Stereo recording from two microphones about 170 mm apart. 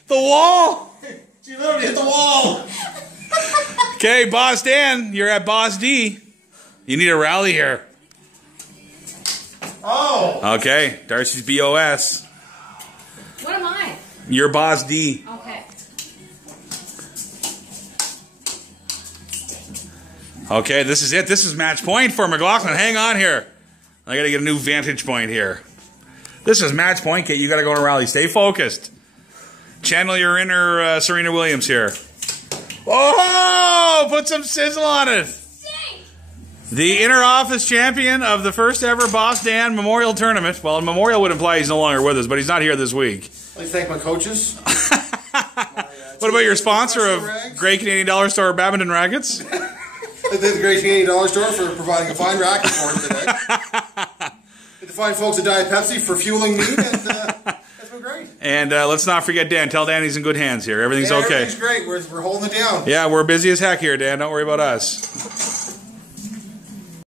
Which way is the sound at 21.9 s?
Centre (ahead or behind).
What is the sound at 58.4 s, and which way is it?
A man's voice, centre (ahead or behind).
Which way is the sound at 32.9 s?
20° left (ahead or behind).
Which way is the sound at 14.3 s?
10° left (ahead or behind).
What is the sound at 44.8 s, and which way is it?
A man's voice, 5° left (ahead or behind).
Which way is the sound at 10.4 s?
5° left (ahead or behind).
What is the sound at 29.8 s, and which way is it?
A man's voice, centre (ahead or behind).